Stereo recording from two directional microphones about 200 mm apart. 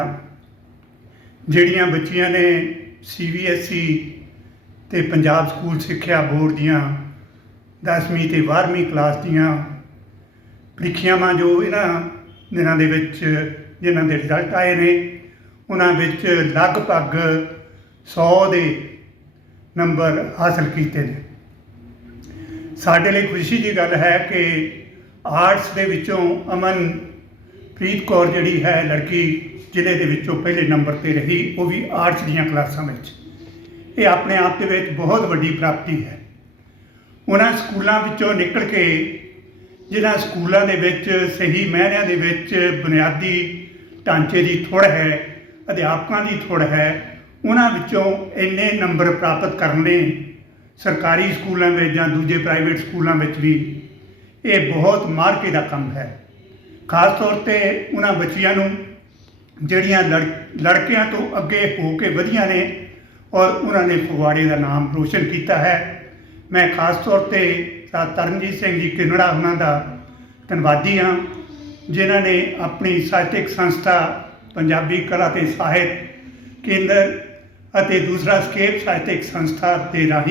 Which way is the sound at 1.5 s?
15° right (ahead or behind).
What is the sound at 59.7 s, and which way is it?
A man's voice, 20° right (ahead or behind).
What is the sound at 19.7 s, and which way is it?
A man's voice, 10° right (ahead or behind).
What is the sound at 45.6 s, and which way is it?
A man's voice, 20° right (ahead or behind).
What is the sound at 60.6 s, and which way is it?
A man's voice, 20° right (ahead or behind).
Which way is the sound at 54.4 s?
20° right (ahead or behind).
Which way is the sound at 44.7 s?
5° right (ahead or behind).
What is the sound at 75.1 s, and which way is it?
A man's voice, 20° right (ahead or behind).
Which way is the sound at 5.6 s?
5° right (ahead or behind).